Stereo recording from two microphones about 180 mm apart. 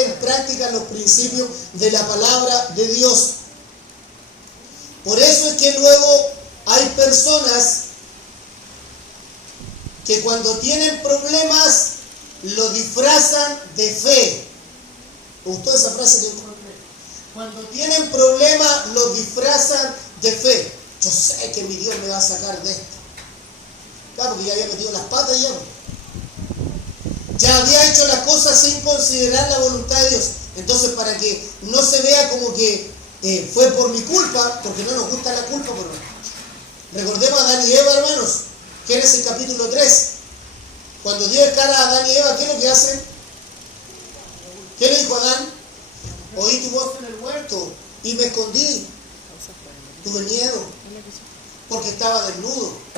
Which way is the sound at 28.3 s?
40° left (ahead or behind).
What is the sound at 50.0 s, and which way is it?
Speech, 40° left (ahead or behind).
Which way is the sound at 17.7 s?
40° left (ahead or behind).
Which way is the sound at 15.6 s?
40° left (ahead or behind).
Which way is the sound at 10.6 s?
40° left (ahead or behind).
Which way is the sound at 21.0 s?
40° left (ahead or behind).